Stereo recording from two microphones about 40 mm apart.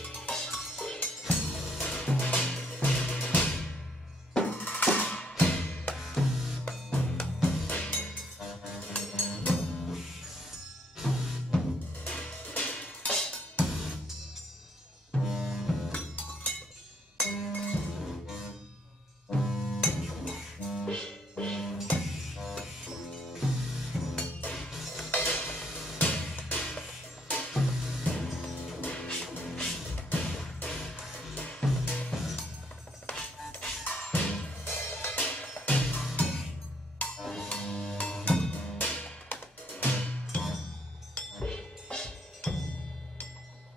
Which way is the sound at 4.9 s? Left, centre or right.
Left.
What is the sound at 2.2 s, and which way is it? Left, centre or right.
Music, left.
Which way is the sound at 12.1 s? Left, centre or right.
Left.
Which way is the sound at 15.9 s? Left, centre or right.
Left.